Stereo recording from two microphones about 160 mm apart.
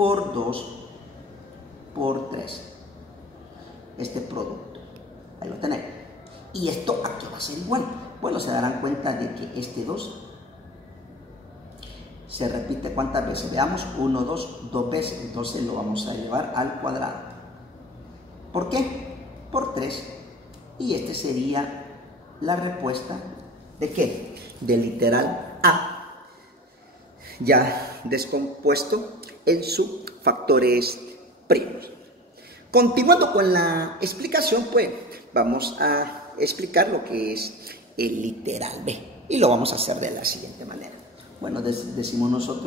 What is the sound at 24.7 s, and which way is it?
A woman's voice, 75° right (ahead or behind).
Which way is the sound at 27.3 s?
75° right (ahead or behind).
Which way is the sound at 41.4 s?
30° right (ahead or behind).